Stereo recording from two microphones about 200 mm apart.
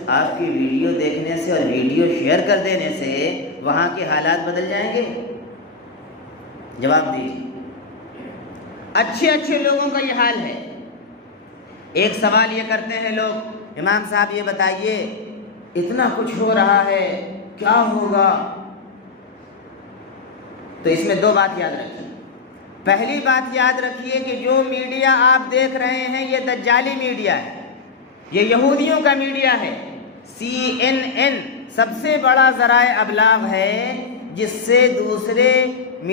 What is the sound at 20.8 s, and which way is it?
Speech, 60° left (ahead or behind).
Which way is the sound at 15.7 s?
60° left (ahead or behind).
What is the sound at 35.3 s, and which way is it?
Mantra, 65° left (ahead or behind).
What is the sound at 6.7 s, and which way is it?
A man's voice, 60° left (ahead or behind).